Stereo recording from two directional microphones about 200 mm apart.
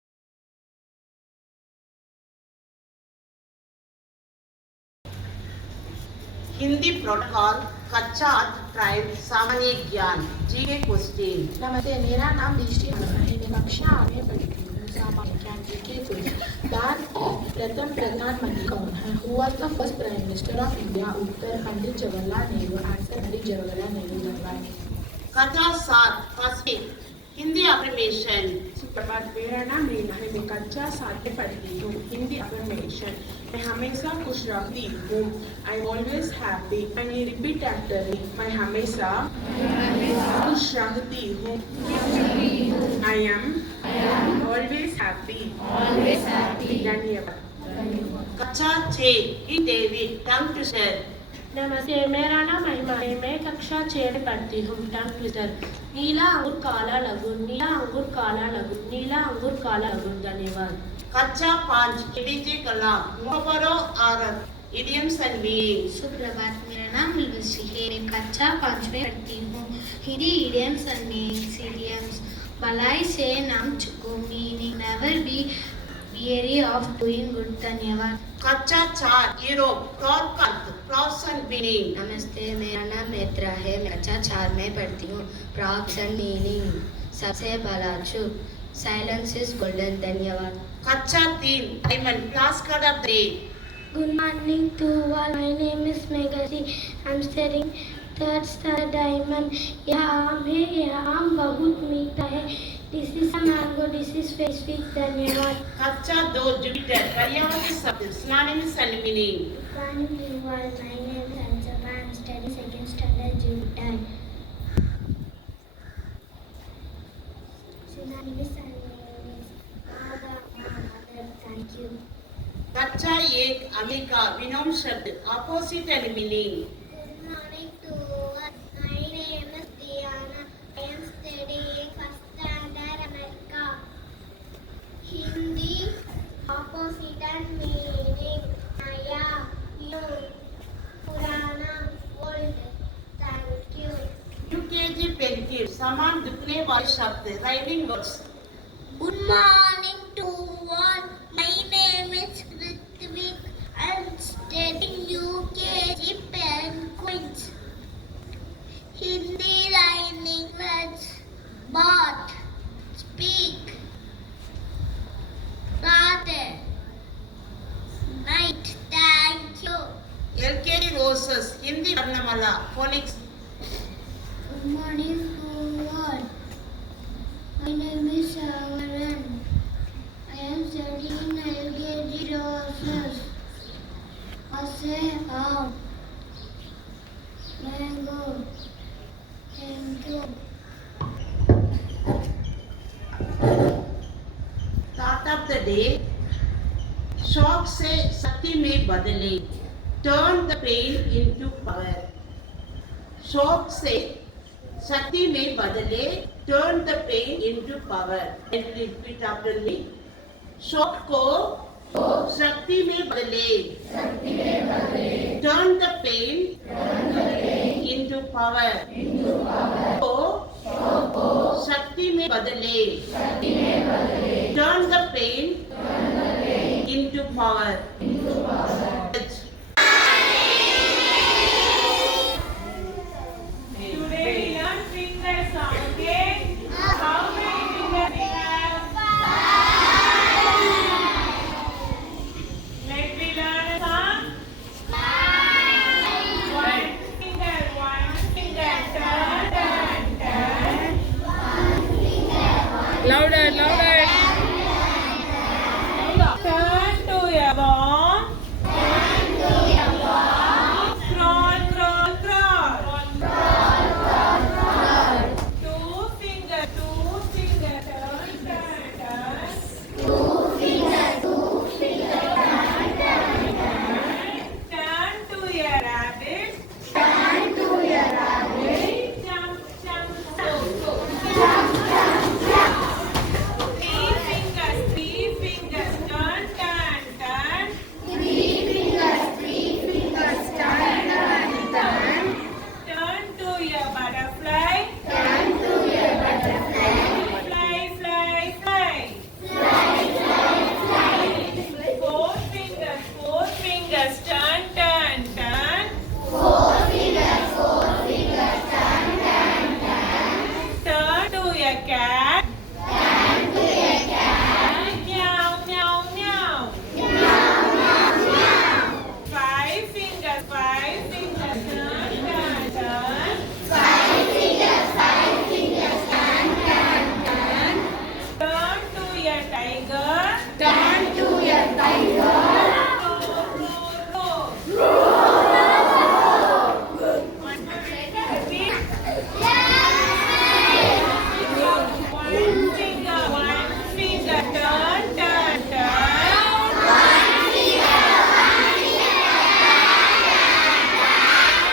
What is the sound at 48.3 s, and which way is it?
A woman's voice, 30° right (ahead or behind).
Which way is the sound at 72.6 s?
40° right (ahead or behind).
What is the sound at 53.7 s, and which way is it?
A woman's voice, 30° right (ahead or behind).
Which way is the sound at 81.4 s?
40° right (ahead or behind).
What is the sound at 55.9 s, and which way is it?
A woman's voice, 35° right (ahead or behind).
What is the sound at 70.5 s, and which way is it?
Music, 40° right (ahead or behind).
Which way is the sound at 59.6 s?
30° right (ahead or behind).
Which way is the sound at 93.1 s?
50° right (ahead or behind).